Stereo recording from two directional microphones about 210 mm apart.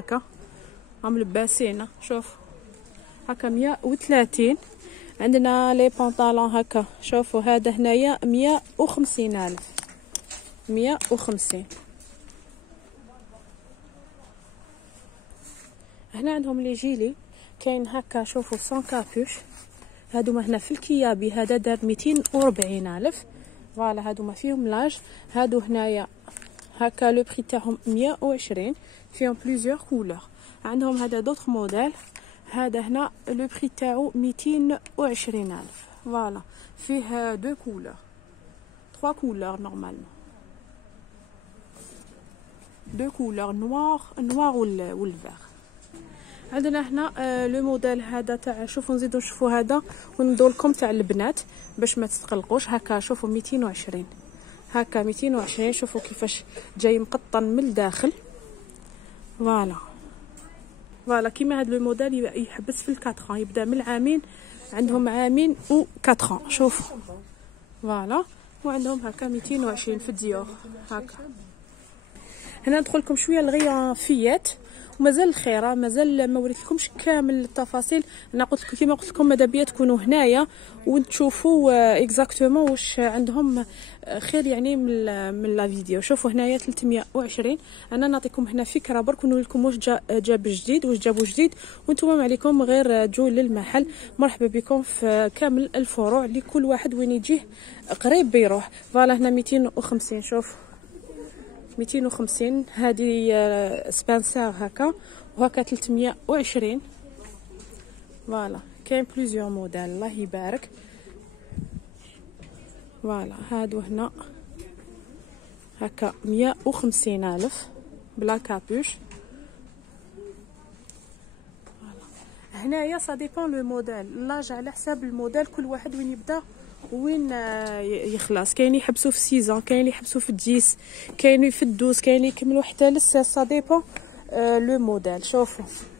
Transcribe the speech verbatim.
هكا هم لباسين. شوف هكا مية وثلاثين. عندنا لي بونطالون هكا شوفوا هذا هنايا مية وخمسين الف مية وخمسين. هنا عندهم لي جيلي كاين هكا شوفوا سون كابوش. هادوما هنا في الكيابي هذا دار ميتين وأربعين الف. فوالا هادوما فيهم لاج. هادو هنايا هكا لو بري تاعهم مية وعشرين فيهم بليزيور كولور. عندهم هذا دوطخ موديل. هذا هنا لو بري تاعو ميتين وعشرين الف. فوالا فيه دو كولور تخوا كولور نورمالمون دو كولور نوار نوار والفيغ. عندنا هنا آه لو موديل هذا تاع شوفوا نزيدو نشوفوا هذا ونبداو لكم تاع البنات باش ما تتقلقوش. هكا شوفوا ميتين وعشرين هكا ميتين وعشرين. شوفوا كيفاش جاي مقطن من الداخل. فوالا فوالا كيما هذا لو موديل يحبس في الكاتخون يبدا من العامين. عندهم عامين و كاتخون شوفوا. فوالا وعندهم هكا ميتين وعشرين في الديور هكا. هنا ندخل لكم شويه لغيا فيات ومازال الخيره مازال ما وريتلكمش كامل التفاصيل. انا قلت لكم كيما قلت لكم ماذا بيا تكونوا هنايا وتشوفوا اكزاكتومون واش عندهم خير يعني من من لا فيديو. شوفوا هنايا ثلاثمية وعشرين. انا نعطيكم هنا فكره برك ونقول لكم واش جا جاب جديد واش جابوا جديد وانتم ما عليكم غير تجوا للمحل. مرحبا بكم في كامل الفروع لكل واحد وين يجيه قريب بيروح. فوالا هنا ميتين وخمسين. شوف ميتين وخمسين. هذه سبانسار هكا وهكا ثلاثمية وعشرين. فوالا كاين بليزيور موديل الله يبارك. فوالا هادو هنا هكا مية وخمسين الف بلا كابوش. هنايا سا ديبون لو موديل لاج على حساب الموديل كل واحد وين يبدا وين يخلص. كاين يحبسوا في سيزون كاين يحبسوا في ديس كاين في الدوز كاين يكملوا حتى للسا. سا ديبون لو موديل. شوفوا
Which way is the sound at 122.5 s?
15° left (ahead or behind).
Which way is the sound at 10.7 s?
25° left (ahead or behind).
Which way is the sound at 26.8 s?
20° left (ahead or behind).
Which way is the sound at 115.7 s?
30° left (ahead or behind).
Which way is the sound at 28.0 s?
25° left (ahead or behind).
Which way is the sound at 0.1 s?
15° left (ahead or behind).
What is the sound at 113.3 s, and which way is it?
Speech, 25° left (ahead or behind).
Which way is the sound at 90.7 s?
25° left (ahead or behind).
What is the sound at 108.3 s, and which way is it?
Speech, 20° left (ahead or behind).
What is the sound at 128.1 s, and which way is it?
Speech, 35° left (ahead or behind).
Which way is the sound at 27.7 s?
Centre (ahead or behind).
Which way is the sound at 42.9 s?
35° left (ahead or behind).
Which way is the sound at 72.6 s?
10° left (ahead or behind).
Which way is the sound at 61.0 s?
5° left (ahead or behind).